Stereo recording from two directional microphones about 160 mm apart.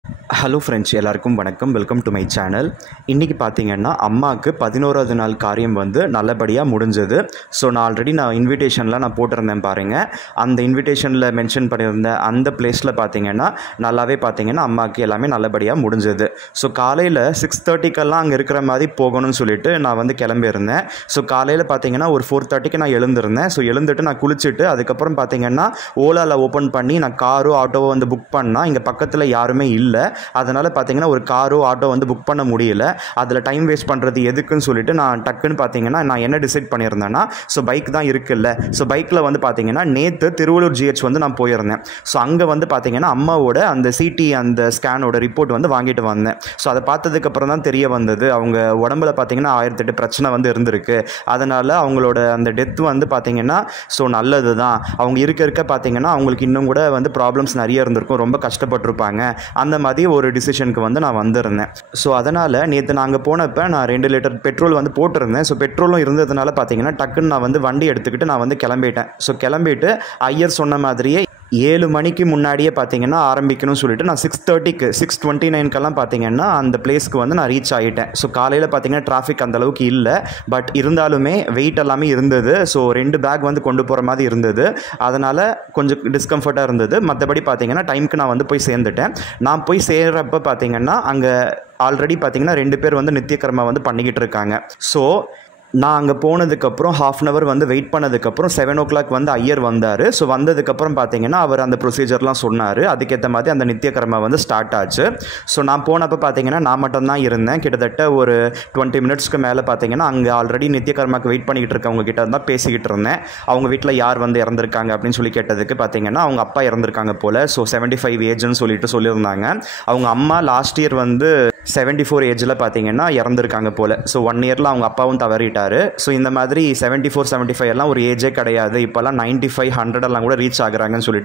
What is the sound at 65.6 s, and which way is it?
Speech, 20° right (ahead or behind).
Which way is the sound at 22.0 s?
25° right (ahead or behind).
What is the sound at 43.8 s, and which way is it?
Speech, 25° right (ahead or behind).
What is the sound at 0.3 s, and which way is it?
Speech, 25° right (ahead or behind).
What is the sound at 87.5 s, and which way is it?
A man's voice, 25° right (ahead or behind).